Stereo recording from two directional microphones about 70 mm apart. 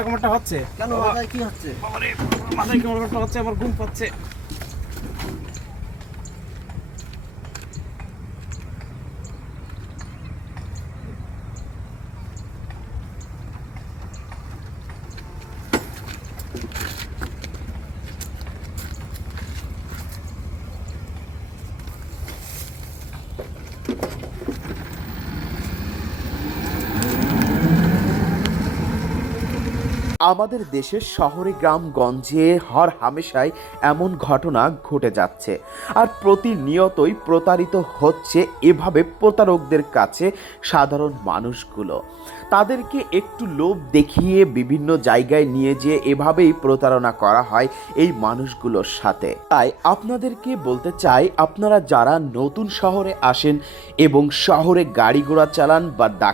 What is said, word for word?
কেমনটা হচ্ছে কেন মাথায় কি হচ্ছে বাবারে মাথায় কেমনটা হচ্ছে আমার ঘুম পাচ্ছে আমাদের দেশের শহরে গ্রামগঞ্জে হর হামেশাই এমন ঘটনা ঘটে যাচ্ছে আর প্রতিনিয়তই প্রতারিত হচ্ছে এভাবে প্রতারকদের কাছে সাধারণ মানুষগুলো। তাদেরকে একটু লোভ দেখিয়ে বিভিন্ন জায়গায় নিয়ে যেয়ে এভাবেই প্রতারণা করা হয় এই মানুষগুলোর সাথে। তাই আপনাদেরকে বলতে চাই, আপনারা যারা নতুন শহরে আসেন এবং শহরে গাড়ি ঘোড়া চালান বা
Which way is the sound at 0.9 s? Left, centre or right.
Left.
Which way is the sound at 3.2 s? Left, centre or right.
Centre.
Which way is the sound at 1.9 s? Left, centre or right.
Centre.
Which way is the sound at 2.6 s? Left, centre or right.
Centre.